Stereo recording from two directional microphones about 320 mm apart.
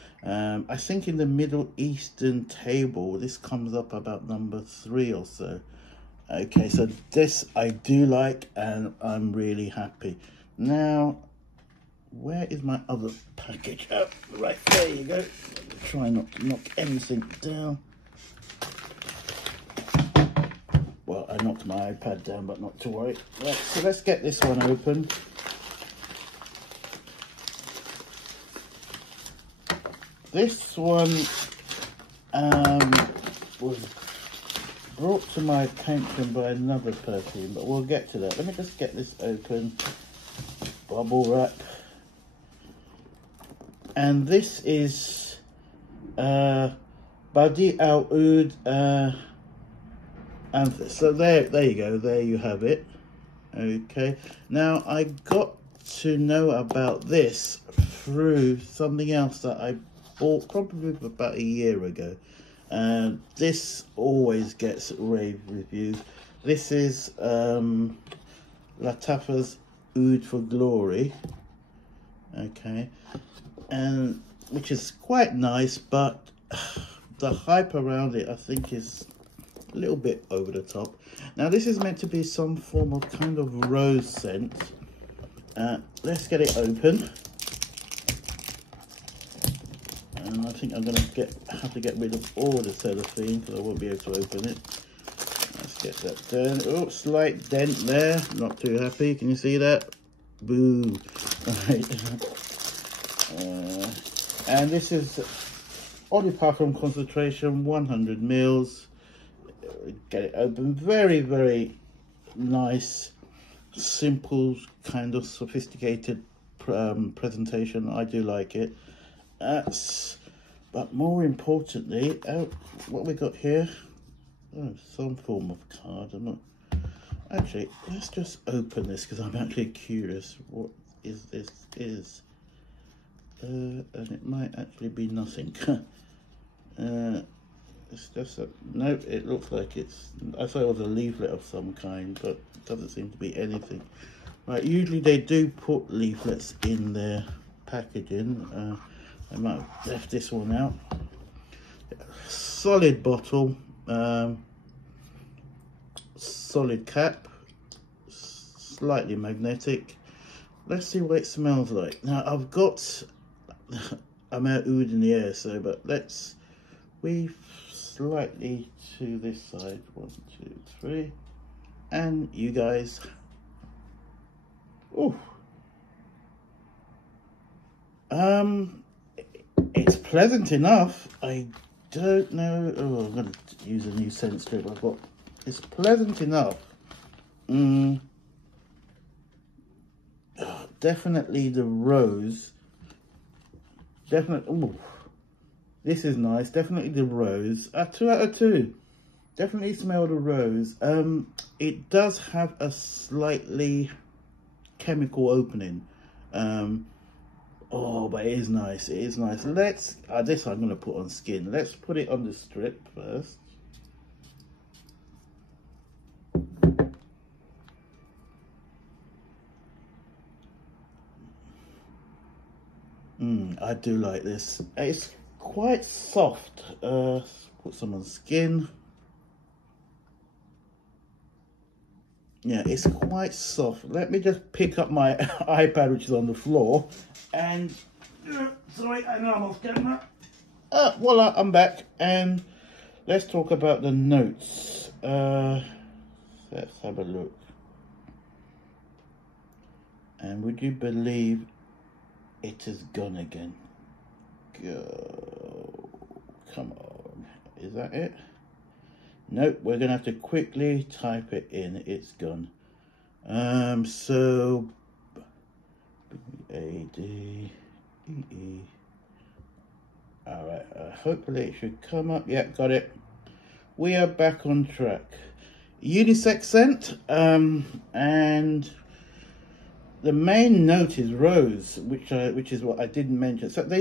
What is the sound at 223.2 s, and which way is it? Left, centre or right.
Speech, centre.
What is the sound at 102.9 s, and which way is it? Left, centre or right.
Crumpling, centre.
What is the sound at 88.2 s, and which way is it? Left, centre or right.
Computer keyboard, centre.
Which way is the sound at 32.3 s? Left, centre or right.
Centre.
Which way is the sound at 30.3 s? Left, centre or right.
Centre.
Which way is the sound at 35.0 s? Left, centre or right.
Centre.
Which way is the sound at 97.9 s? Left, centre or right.
Centre.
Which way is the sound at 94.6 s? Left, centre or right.
Centre.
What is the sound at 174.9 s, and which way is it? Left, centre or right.
Speech, centre.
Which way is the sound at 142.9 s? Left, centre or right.
Centre.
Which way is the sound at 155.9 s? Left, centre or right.
Centre.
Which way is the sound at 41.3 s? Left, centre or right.
Centre.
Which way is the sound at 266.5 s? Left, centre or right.
Centre.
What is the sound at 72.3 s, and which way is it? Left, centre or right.
Speech, centre.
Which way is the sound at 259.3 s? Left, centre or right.
Centre.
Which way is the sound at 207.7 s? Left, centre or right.
Centre.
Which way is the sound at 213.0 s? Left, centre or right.
Centre.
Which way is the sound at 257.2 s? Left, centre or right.
Centre.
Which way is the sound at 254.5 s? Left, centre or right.
Centre.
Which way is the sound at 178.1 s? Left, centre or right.
Centre.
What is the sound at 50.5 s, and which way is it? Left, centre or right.
Speech, centre.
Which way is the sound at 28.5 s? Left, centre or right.
Centre.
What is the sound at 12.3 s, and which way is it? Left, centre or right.
Speech, centre.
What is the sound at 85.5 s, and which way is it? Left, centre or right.
Speech, centre.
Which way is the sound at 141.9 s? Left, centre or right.
Centre.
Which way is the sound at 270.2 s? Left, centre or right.
Centre.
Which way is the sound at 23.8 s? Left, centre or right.
Centre.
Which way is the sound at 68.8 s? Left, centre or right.
Centre.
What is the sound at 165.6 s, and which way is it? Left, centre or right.
Speech, centre.